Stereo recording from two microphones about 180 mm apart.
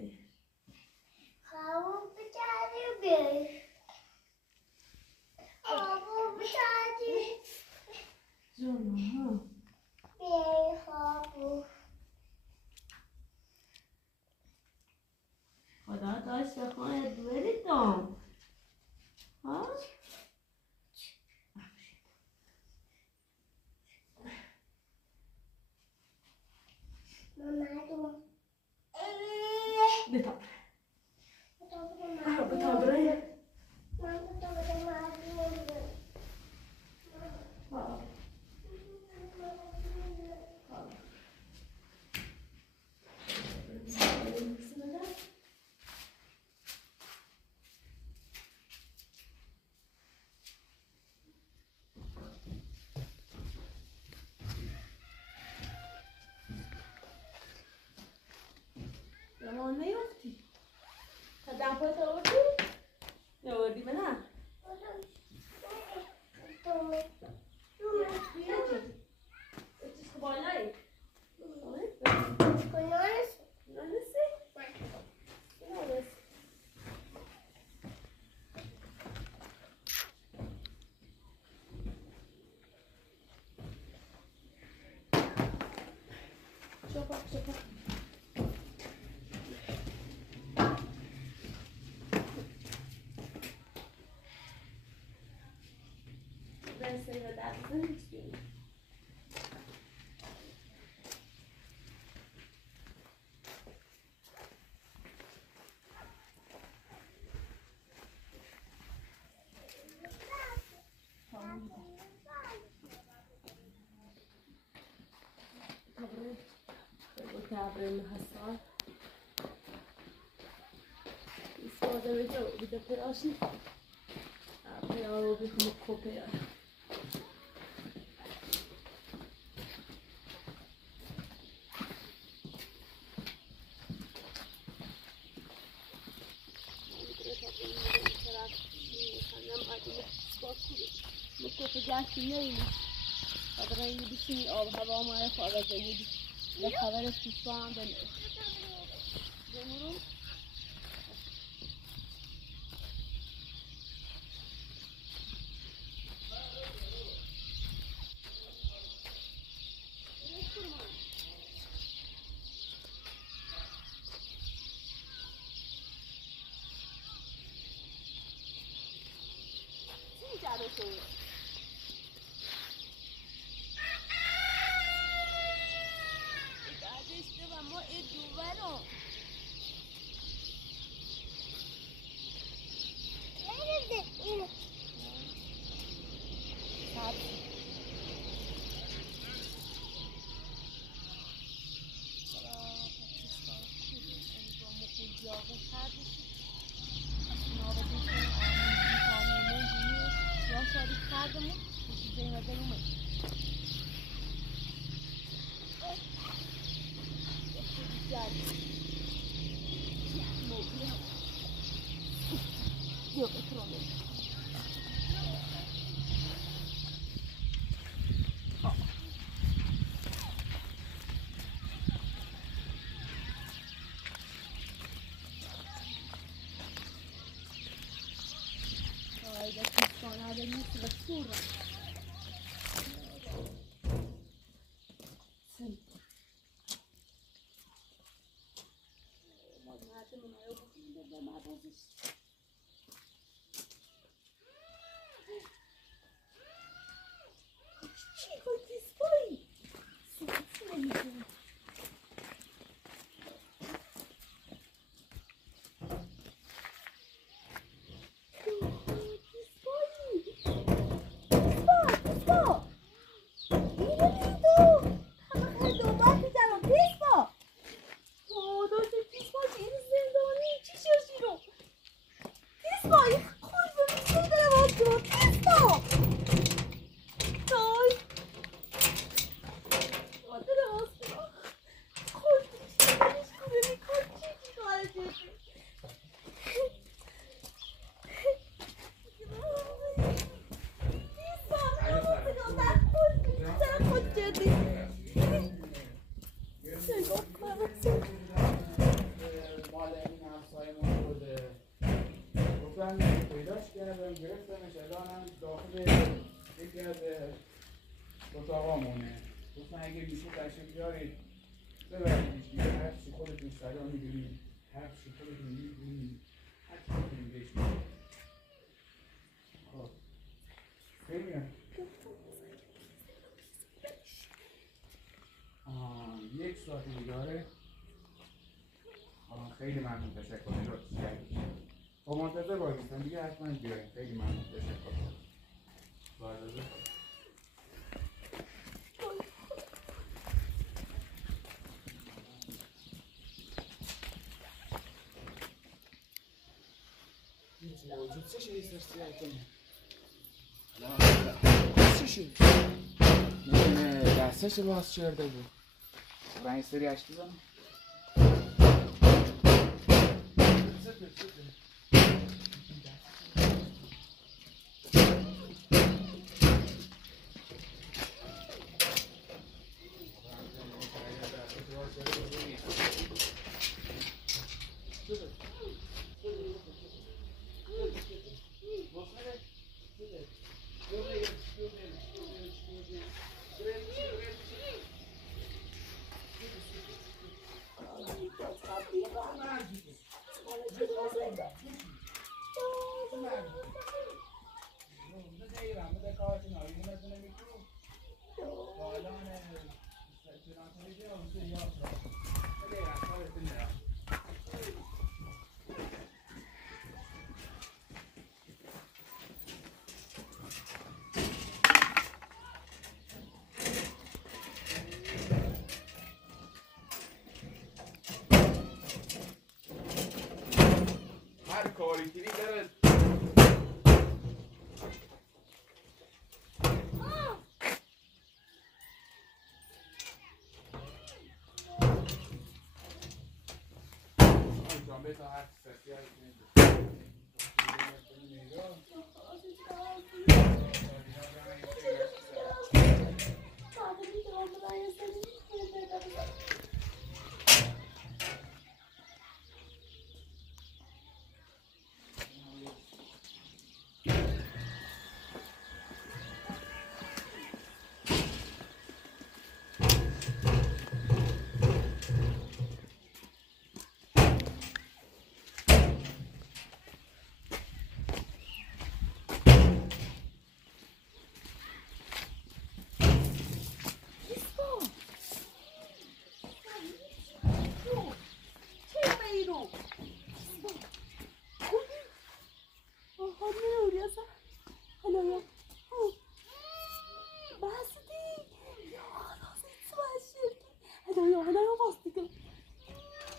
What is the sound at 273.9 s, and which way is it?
Music, 35° right (ahead or behind).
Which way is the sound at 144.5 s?
10° right (ahead or behind).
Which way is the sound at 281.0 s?
35° right (ahead or behind).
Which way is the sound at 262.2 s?
25° right (ahead or behind).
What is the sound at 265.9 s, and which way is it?
Children playing, 35° right (ahead or behind).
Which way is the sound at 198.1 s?
75° right (ahead or behind).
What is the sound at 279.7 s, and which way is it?
Door, 35° right (ahead or behind).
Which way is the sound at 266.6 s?
20° right (ahead or behind).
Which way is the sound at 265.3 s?
25° right (ahead or behind).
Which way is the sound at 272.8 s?
20° right (ahead or behind).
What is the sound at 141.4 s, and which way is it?
Speech, 30° right (ahead or behind).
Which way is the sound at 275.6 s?
30° right (ahead or behind).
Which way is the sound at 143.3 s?
35° right (ahead or behind).